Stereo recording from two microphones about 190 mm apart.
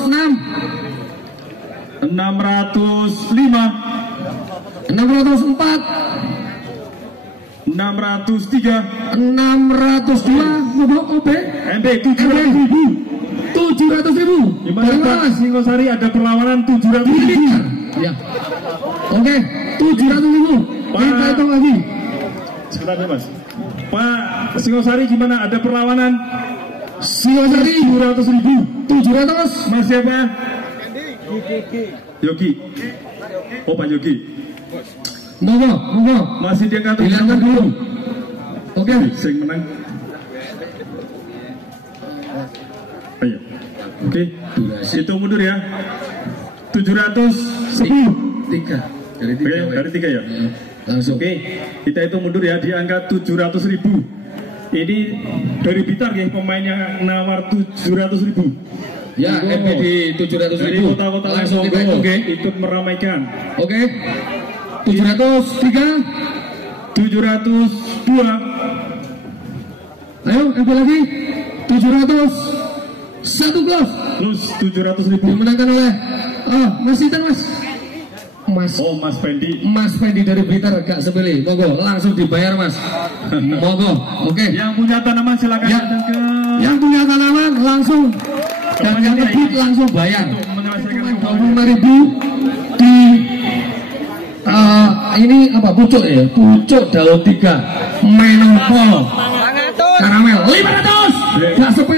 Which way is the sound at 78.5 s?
60° right (ahead or behind).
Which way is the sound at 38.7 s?
65° right (ahead or behind).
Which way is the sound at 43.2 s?
65° right (ahead or behind).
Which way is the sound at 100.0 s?
70° right (ahead or behind).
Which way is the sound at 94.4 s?
60° right (ahead or behind).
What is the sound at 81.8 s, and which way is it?
A man's voice, 65° right (ahead or behind).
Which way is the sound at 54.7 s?
65° right (ahead or behind).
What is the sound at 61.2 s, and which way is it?
A man's voice, 70° right (ahead or behind).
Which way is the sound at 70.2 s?
65° right (ahead or behind).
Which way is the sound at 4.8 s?
65° right (ahead or behind).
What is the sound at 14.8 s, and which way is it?
A man's voice, 45° right (ahead or behind).